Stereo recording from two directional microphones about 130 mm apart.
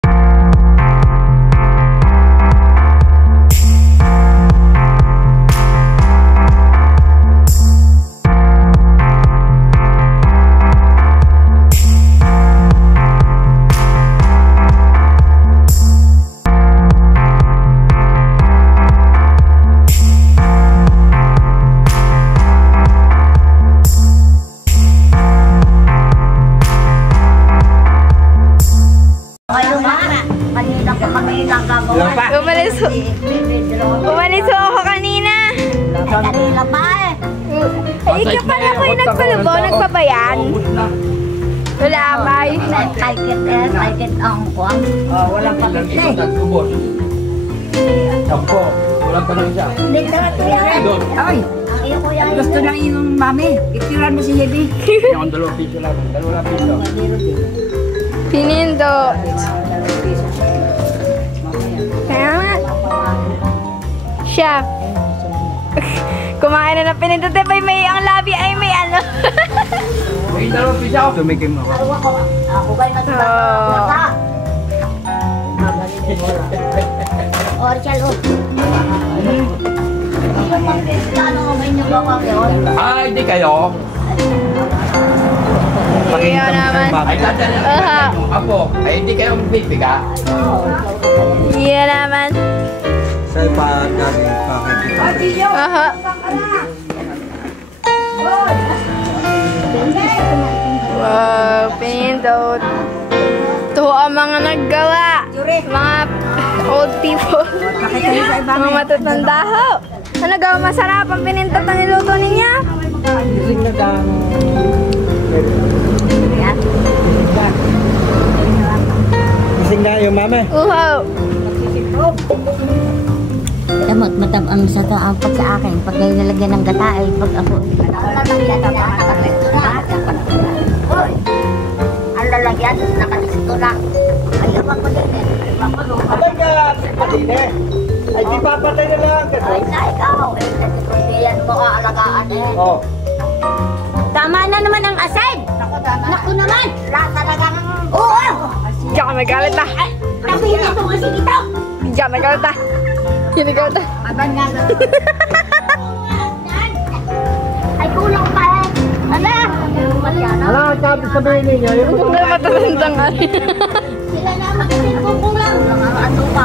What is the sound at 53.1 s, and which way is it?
Speech, 5° right (ahead or behind).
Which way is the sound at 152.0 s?
20° right (ahead or behind).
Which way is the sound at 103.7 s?
10° right (ahead or behind).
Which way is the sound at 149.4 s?
5° right (ahead or behind).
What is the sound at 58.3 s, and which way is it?
Speech, centre (ahead or behind).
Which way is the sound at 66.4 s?
10° right (ahead or behind).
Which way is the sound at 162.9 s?
45° right (ahead or behind).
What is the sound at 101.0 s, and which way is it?
Music, 5° right (ahead or behind).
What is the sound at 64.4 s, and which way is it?
Speech, 10° right (ahead or behind).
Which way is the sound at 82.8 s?
20° right (ahead or behind).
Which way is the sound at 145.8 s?
30° right (ahead or behind).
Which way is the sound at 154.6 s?
25° right (ahead or behind).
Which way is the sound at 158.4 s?
Centre (ahead or behind).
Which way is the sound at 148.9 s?
15° right (ahead or behind).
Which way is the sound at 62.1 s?
20° right (ahead or behind).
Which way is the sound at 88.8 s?
30° right (ahead or behind).